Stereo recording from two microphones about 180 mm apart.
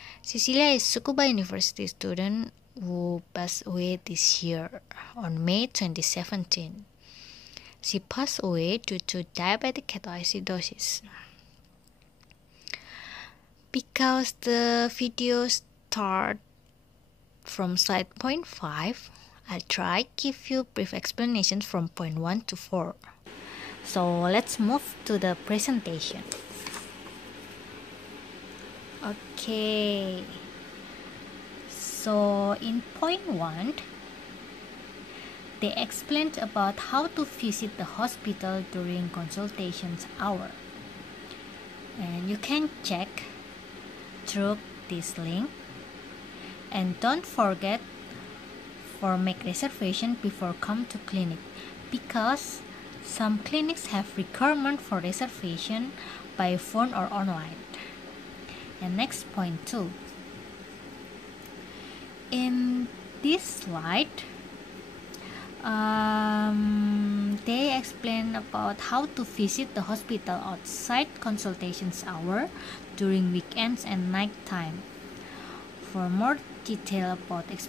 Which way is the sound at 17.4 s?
5° left (ahead or behind).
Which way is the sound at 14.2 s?
Centre (ahead or behind).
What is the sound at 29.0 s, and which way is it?
A woman's voice, 5° left (ahead or behind).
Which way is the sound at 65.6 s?
5° left (ahead or behind).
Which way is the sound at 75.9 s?
5° left (ahead or behind).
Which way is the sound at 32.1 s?
10° left (ahead or behind).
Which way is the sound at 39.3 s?
5° left (ahead or behind).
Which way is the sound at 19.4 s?
Centre (ahead or behind).